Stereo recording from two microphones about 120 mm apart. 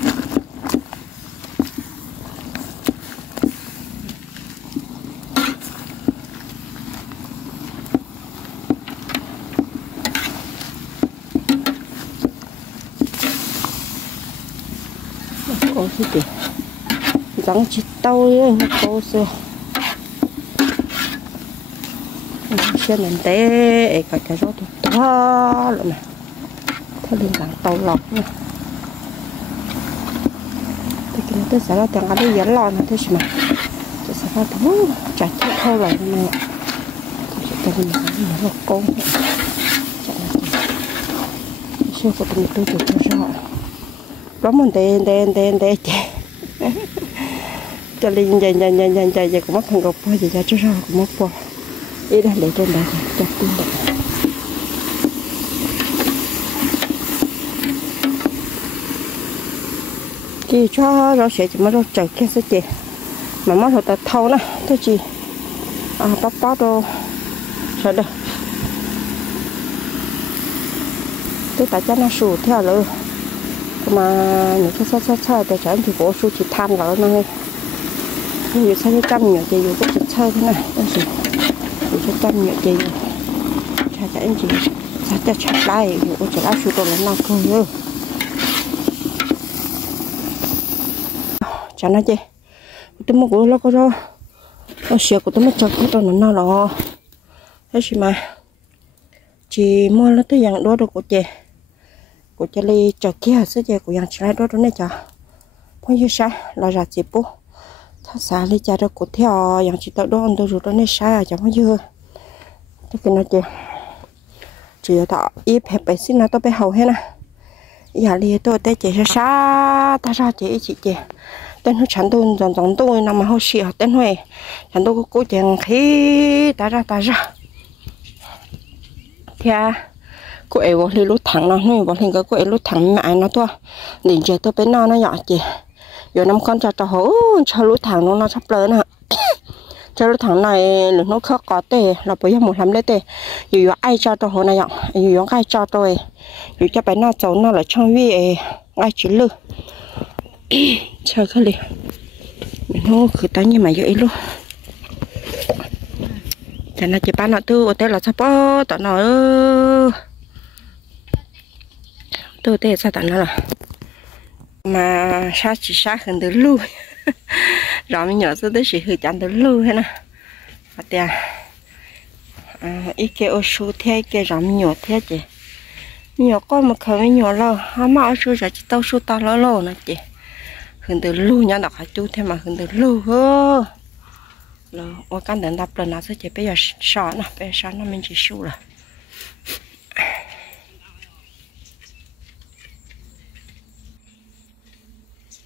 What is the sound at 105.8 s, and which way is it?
Speech, 20° left (ahead or behind).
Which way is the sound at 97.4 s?
5° right (ahead or behind).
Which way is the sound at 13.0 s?
25° left (ahead or behind).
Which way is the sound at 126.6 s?
20° right (ahead or behind).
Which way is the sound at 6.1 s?
5° left (ahead or behind).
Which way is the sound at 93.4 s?
35° right (ahead or behind).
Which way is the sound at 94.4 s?
50° right (ahead or behind).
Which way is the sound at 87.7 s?
35° left (ahead or behind).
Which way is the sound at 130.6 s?
65° right (ahead or behind).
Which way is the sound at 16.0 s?
15° left (ahead or behind).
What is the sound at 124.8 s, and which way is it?
Speech, centre (ahead or behind).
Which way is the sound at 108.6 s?
25° left (ahead or behind).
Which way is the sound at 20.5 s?
15° left (ahead or behind).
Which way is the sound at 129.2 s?
90° right.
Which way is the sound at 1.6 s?
5° left (ahead or behind).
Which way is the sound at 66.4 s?
30° left (ahead or behind).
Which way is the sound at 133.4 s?
25° right (ahead or behind).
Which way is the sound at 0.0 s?
20° left (ahead or behind).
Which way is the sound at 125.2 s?
30° right (ahead or behind).